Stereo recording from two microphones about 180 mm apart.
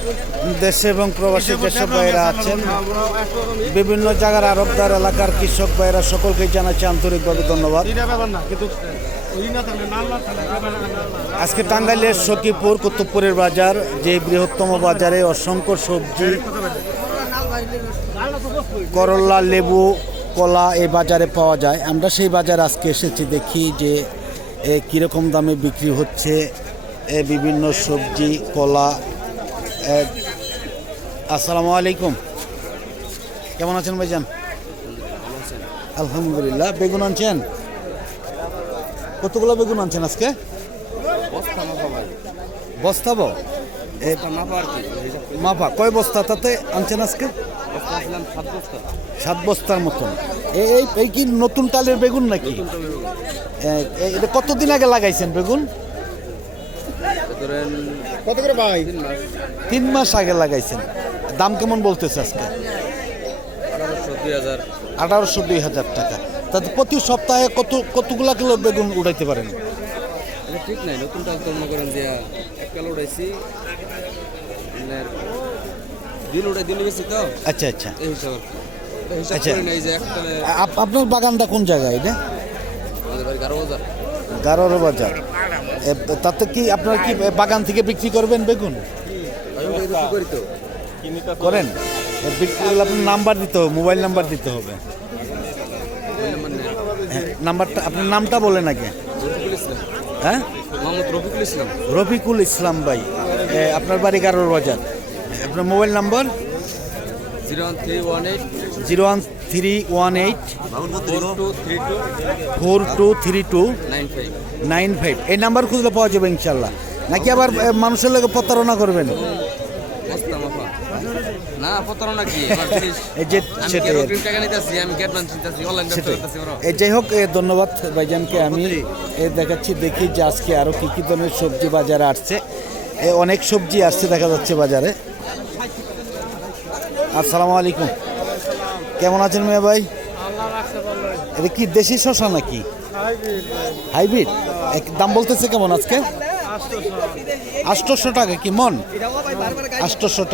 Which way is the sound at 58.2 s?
50° right (ahead or behind).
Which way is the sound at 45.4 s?
20° right (ahead or behind).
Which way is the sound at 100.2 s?
10° right (ahead or behind).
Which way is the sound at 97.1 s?
10° right (ahead or behind).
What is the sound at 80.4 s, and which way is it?
Speech, 25° right (ahead or behind).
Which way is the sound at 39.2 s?
15° left (ahead or behind).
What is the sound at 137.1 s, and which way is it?
Speech, 25° right (ahead or behind).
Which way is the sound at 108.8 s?
5° right (ahead or behind).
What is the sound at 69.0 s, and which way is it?
Speech, centre (ahead or behind).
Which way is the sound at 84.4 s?
20° right (ahead or behind).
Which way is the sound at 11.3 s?
10° right (ahead or behind).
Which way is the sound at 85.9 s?
25° right (ahead or behind).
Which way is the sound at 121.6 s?
15° left (ahead or behind).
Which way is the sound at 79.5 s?
20° left (ahead or behind).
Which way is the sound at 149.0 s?
45° right (ahead or behind).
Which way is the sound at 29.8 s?
5° right (ahead or behind).